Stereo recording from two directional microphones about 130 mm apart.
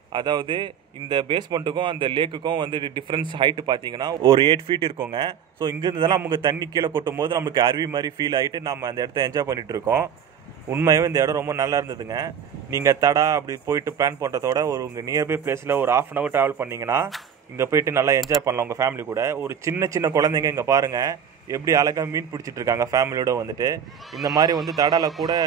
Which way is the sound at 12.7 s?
25° right (ahead or behind).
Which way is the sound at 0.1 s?
35° right (ahead or behind).